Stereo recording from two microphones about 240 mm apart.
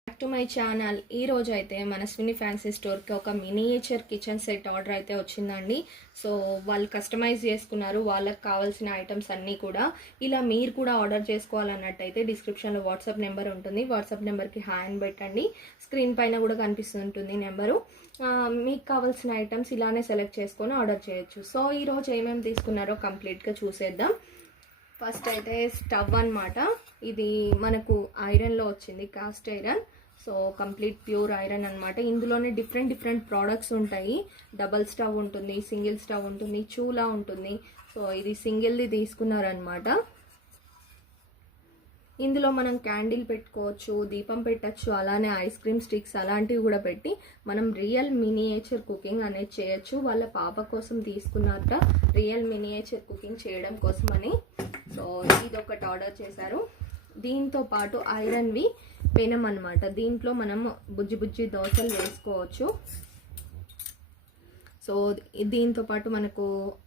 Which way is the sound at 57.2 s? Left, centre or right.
Left.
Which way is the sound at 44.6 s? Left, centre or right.
Left.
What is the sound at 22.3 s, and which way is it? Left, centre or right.
Speech, left.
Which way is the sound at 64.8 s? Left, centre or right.
Left.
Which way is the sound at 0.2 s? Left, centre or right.
Left.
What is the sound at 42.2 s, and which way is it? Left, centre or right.
Speech, left.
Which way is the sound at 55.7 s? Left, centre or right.
Left.